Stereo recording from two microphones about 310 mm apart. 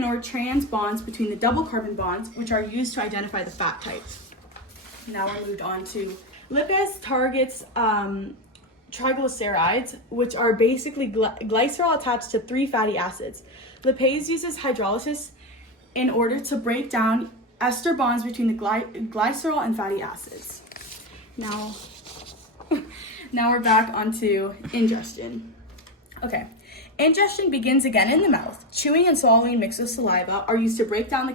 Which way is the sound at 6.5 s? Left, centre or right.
Centre.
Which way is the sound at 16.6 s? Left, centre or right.
Centre.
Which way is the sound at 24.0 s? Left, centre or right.
Left.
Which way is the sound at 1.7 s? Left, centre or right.
Left.